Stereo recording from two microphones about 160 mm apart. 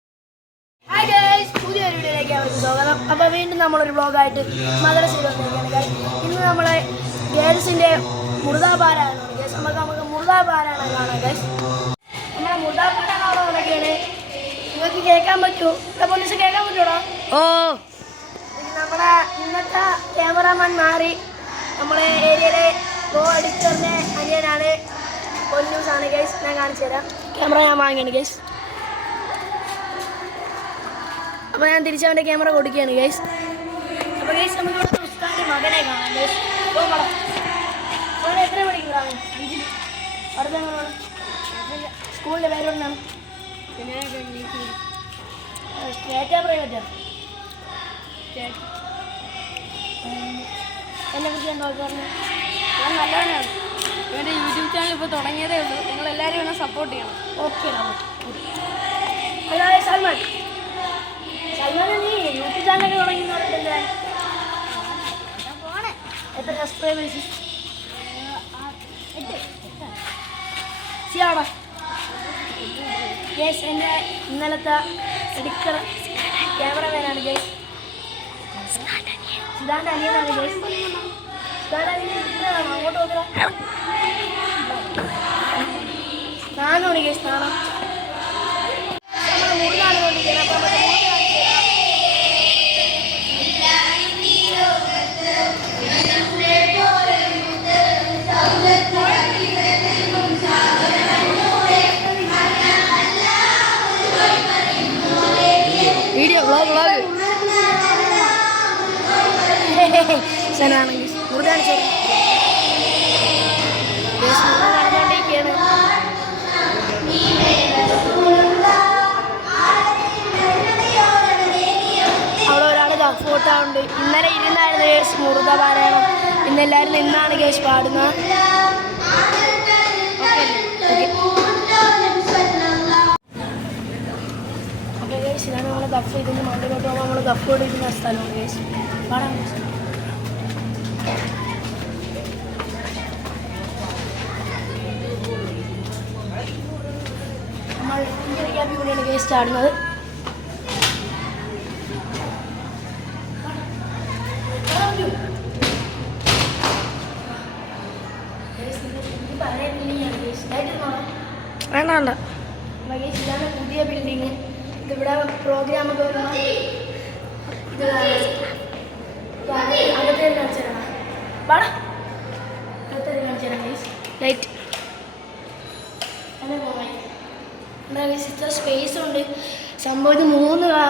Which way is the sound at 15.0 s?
15° right (ahead or behind).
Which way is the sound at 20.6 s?
5° right (ahead or behind).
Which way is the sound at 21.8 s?
35° right (ahead or behind).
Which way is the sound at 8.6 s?
25° right (ahead or behind).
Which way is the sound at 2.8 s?
45° right (ahead or behind).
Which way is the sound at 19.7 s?
20° right (ahead or behind).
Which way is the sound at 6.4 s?
10° right (ahead or behind).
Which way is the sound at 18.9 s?
15° right (ahead or behind).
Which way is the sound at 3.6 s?
20° right (ahead or behind).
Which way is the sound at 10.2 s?
15° right (ahead or behind).